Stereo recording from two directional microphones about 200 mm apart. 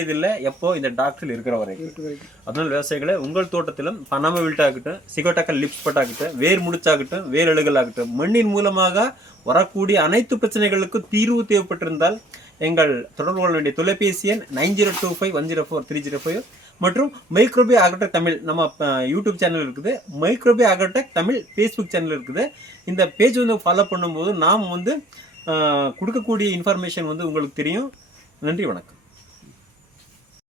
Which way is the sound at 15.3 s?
15° right (ahead or behind).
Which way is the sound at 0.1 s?
10° right (ahead or behind).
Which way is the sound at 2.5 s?
5° left (ahead or behind).